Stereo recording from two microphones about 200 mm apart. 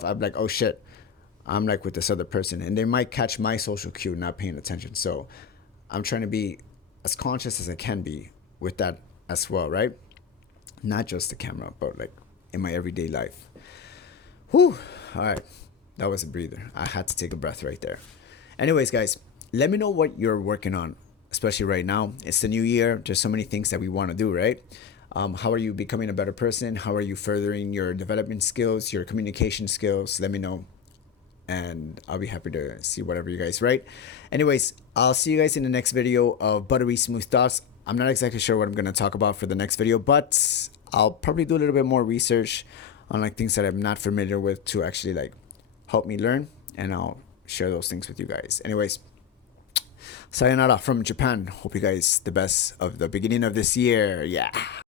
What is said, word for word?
I'm like, oh shit, I'm like with this other person, and they might catch my social cue not paying attention. So I'm trying to be as conscious as I can be with that as well, right? Not just the camera, but like in my everyday life. Whew. All right, that was a breather. I had to take a breath right there. Anyways, guys, let me know what you're working on, especially right now. It's the new year. There's so many things that we want to do, right? Um, how are you becoming a better person? How are you furthering your development skills, your communication skills? Let me know, and I'll be happy to see whatever you guys write. Anyways, I'll see you guys in the next video of Buttery Smooth Thoughts. I'm not exactly sure what I'm going to talk about for the next video, but I'll probably do a little bit more research on like things that I'm not familiar with to actually like help me learn, and I'll share those things with you guys. Anyways, sayonara from Japan. Hope you guys the best of the beginning of this year. Yeah.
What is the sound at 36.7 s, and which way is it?
Speech, 60° left (ahead or behind).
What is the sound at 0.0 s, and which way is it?
Speech, 55° left (ahead or behind).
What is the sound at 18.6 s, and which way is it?
Speech, 60° left (ahead or behind).